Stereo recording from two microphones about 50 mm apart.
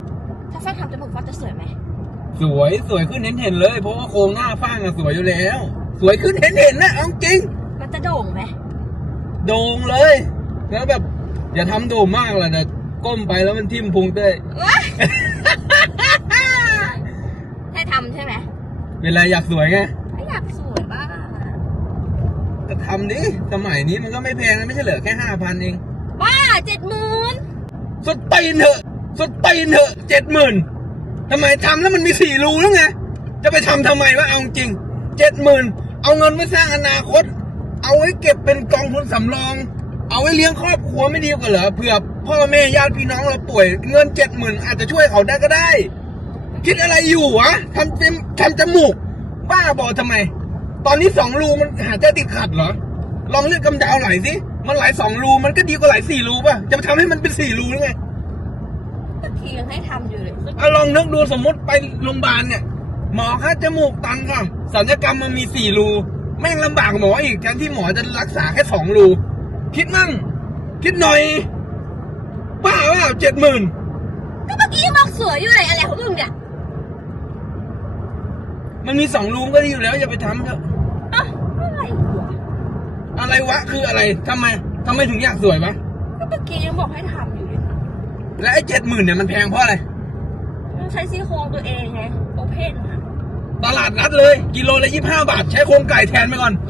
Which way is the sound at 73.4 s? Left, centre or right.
Centre.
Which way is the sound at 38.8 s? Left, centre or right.
Centre.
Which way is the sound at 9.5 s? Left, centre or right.
Centre.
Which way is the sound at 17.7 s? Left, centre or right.
Centre.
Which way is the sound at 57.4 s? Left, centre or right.
Centre.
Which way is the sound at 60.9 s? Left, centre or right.
Centre.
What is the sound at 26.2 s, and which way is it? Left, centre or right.
Speech, centre.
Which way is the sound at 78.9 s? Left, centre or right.
Centre.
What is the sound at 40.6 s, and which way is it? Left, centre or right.
Speech, centre.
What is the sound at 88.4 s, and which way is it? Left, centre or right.
A man's voice, centre.